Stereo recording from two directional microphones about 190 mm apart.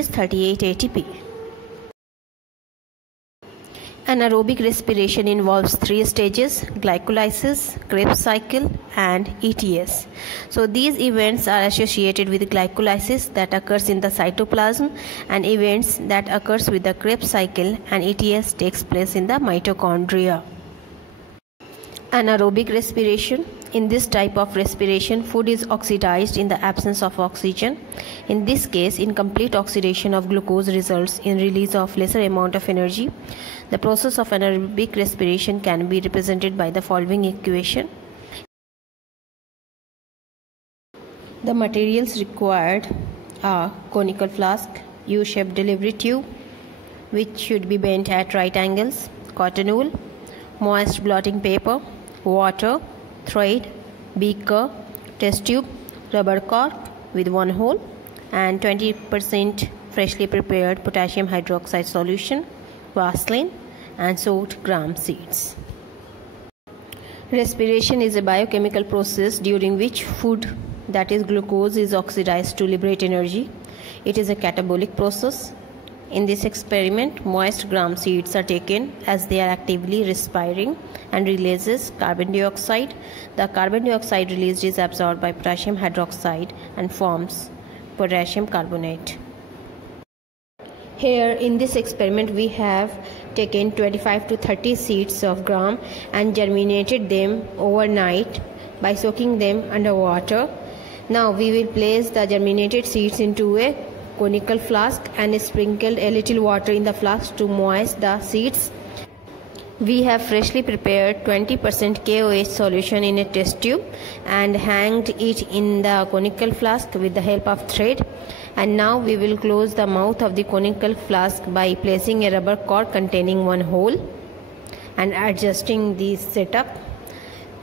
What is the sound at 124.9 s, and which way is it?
A woman's voice, 40° right (ahead or behind).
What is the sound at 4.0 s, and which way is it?
A woman's voice, 45° right (ahead or behind).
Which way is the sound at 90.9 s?
30° right (ahead or behind).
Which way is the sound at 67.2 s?
40° right (ahead or behind).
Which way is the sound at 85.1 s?
40° right (ahead or behind).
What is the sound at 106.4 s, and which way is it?
A woman's voice, 40° right (ahead or behind).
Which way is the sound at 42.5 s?
35° right (ahead or behind).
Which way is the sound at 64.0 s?
40° right (ahead or behind).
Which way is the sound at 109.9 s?
40° right (ahead or behind).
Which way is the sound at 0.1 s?
45° right (ahead or behind).